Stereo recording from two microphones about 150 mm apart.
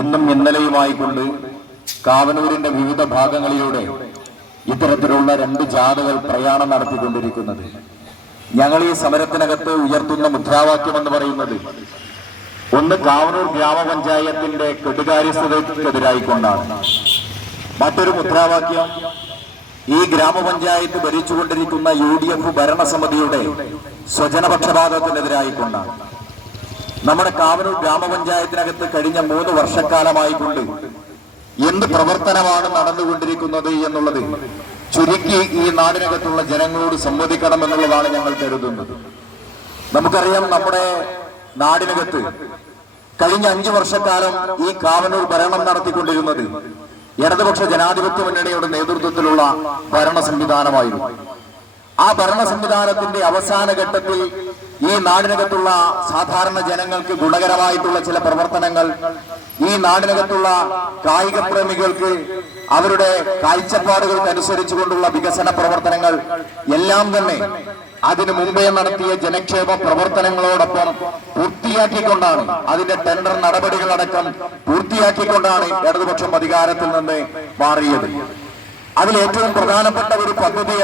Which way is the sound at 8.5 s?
15° left (ahead or behind).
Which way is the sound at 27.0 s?
15° left (ahead or behind).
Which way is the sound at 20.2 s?
15° left (ahead or behind).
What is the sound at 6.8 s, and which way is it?
A man's voice, 40° left (ahead or behind).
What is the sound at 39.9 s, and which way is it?
Speech, 15° left (ahead or behind).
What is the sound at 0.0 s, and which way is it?
A man's voice, 15° left (ahead or behind).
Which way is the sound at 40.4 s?
15° left (ahead or behind).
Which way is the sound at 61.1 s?
20° left (ahead or behind).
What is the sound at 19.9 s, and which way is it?
A man's voice, 15° left (ahead or behind).